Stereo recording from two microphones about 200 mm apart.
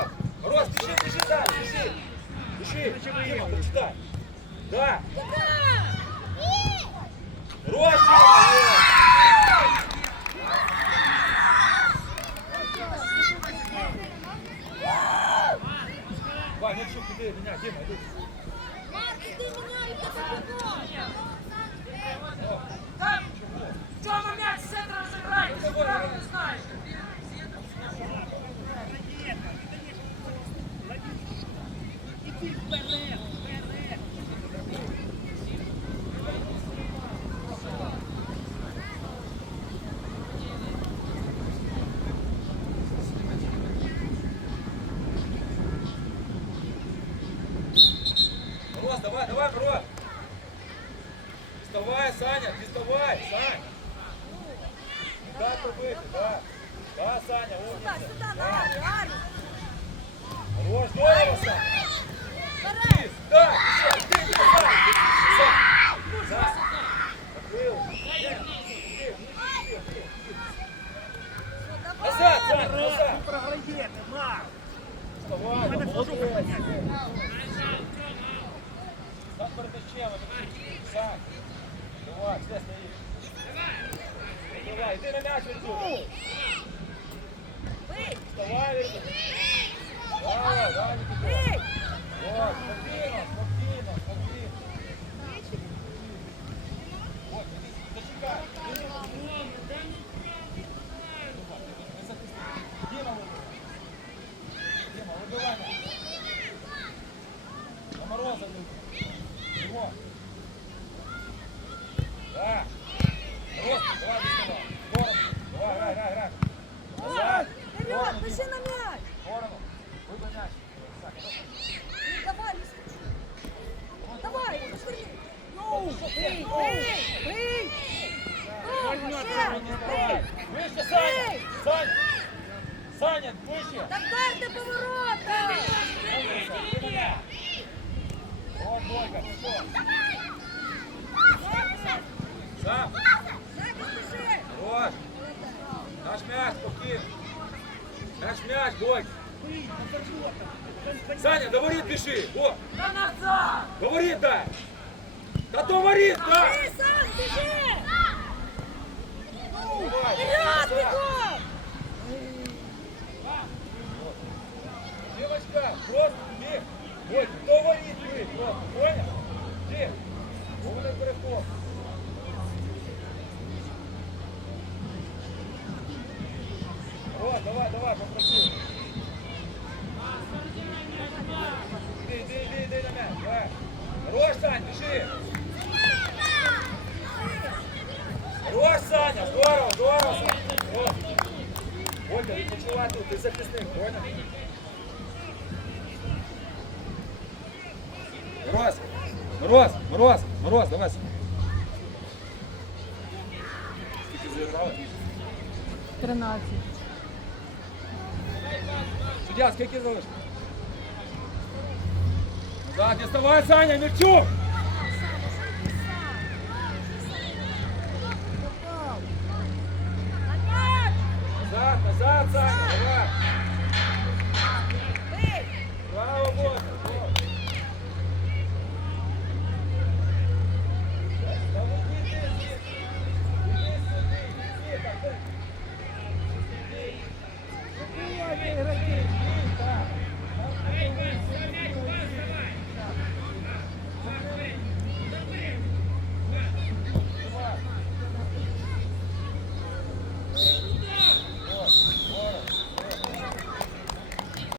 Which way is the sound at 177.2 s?
45° left (ahead or behind).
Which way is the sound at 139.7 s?
55° left (ahead or behind).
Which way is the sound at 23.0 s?
15° right (ahead or behind).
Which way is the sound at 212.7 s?
60° left (ahead or behind).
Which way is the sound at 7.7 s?
40° left (ahead or behind).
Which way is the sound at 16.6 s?
30° left (ahead or behind).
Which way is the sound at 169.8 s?
50° left (ahead or behind).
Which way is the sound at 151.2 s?
65° left (ahead or behind).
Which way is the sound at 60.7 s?
45° left (ahead or behind).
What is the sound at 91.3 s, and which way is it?
Speech, 10° left (ahead or behind).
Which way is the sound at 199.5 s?
60° left (ahead or behind).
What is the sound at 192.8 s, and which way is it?
Speech, 60° left (ahead or behind).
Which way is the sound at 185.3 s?
60° left (ahead or behind).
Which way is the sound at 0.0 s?
65° left (ahead or behind).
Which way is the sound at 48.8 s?
60° left (ahead or behind).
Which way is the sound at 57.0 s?
40° left (ahead or behind).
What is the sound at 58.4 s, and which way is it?
Hubbub, 50° left (ahead or behind).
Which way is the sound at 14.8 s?
30° left (ahead or behind).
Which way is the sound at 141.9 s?
60° left (ahead or behind).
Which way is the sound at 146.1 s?
60° left (ahead or behind).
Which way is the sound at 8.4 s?
45° left (ahead or behind).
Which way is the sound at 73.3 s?
15° right (ahead or behind).